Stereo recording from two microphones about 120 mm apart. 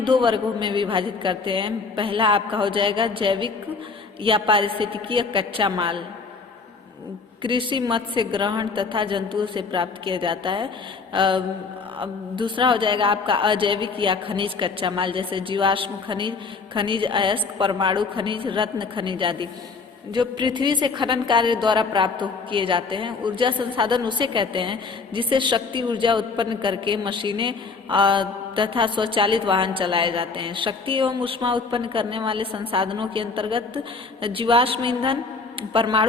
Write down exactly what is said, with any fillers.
दो वर्गों में विभाजित करते हैं। पहला आपका हो जाएगा जैविक या पारिस्थितिकीय कच्चा माल, कृषि मत्स्य ग्रहण तथा जंतुओं से प्राप्त किया जाता है। दूसरा हो जाएगा आपका अजैविक या खनिज कच्चा माल, जैसे जीवाश्म खनिज, खनिज अयस्क, परमाणु खनिज, रत्न खनिज आदि, जो पृथ्वी से खनन कार्य द्वारा प्राप्त किए जाते हैं। ऊर्जा संसाधन उसे कहते हैं जिससे शक्ति ऊर्जा उत्पन्न करके मशीनें तथा स्वचालित वाहन चलाए जाते हैं। शक्ति एवं ऊष्मा उत्पन्न करने वाले संसाधनों के अंतर्गत जीवाश्म ईंधन, परमाणु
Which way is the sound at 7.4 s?
45° right (ahead or behind).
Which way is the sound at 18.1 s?
45° right (ahead or behind).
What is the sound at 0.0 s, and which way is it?
A woman's voice, 45° right (ahead or behind).